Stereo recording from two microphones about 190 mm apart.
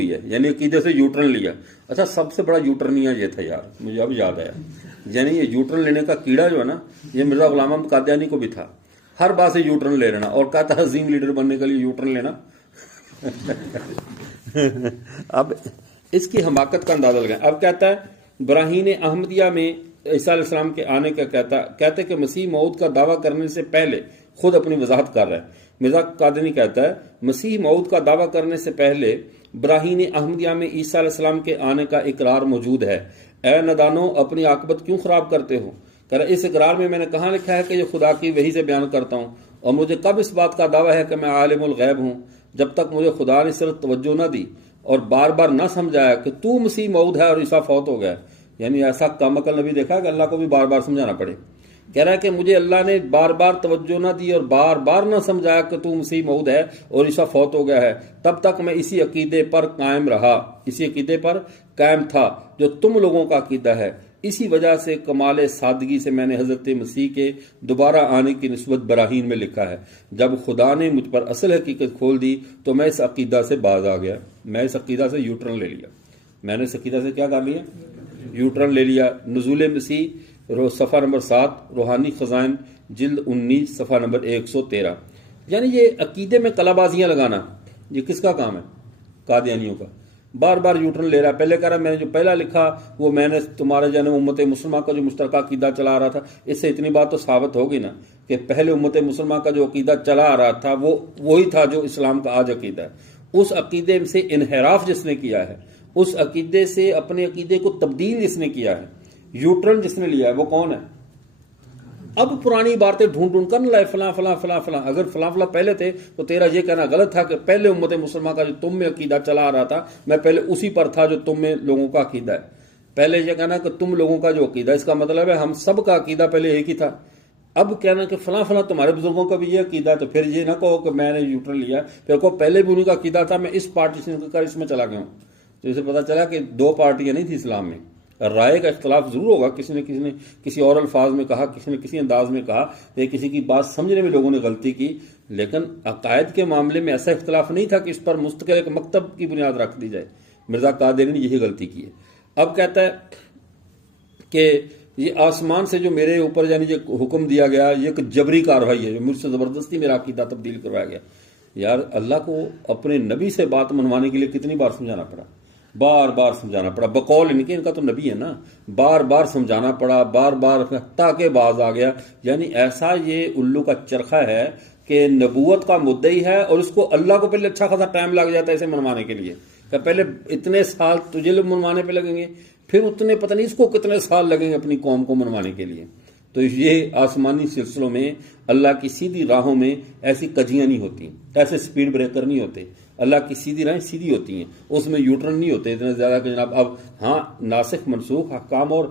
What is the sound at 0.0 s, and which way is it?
A man's voice, 75° right (ahead or behind).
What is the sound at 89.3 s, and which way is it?
A man's voice, 60° right (ahead or behind).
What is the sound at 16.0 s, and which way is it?
Speech, 50° right (ahead or behind).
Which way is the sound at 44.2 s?
60° right (ahead or behind).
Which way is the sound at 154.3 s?
60° right (ahead or behind).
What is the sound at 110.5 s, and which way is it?
Speech, 70° right (ahead or behind).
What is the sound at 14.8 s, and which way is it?
A man's voice, 15° right (ahead or behind).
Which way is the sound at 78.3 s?
60° right (ahead or behind).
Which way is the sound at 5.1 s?
65° right (ahead or behind).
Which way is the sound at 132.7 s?
55° right (ahead or behind).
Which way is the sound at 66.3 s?
55° right (ahead or behind).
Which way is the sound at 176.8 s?
60° right (ahead or behind).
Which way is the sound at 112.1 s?
60° right (ahead or behind).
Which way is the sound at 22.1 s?
60° right (ahead or behind).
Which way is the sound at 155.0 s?
60° right (ahead or behind).